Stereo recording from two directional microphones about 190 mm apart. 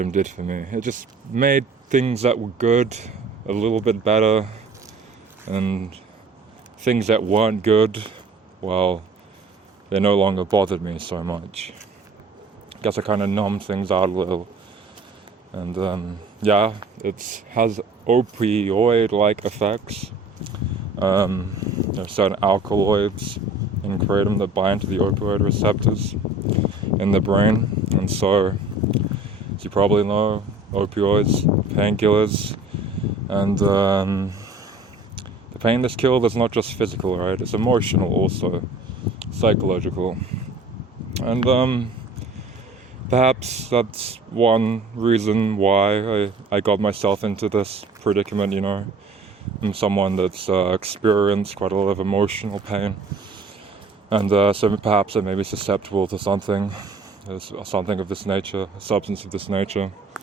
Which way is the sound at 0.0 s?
40° right (ahead or behind).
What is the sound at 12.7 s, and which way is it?
Speech, 30° right (ahead or behind).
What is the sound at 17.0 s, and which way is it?
Speech, 45° right (ahead or behind).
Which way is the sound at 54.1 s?
30° right (ahead or behind).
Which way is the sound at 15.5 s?
25° right (ahead or behind).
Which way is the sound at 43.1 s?
35° right (ahead or behind).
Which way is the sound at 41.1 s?
35° right (ahead or behind).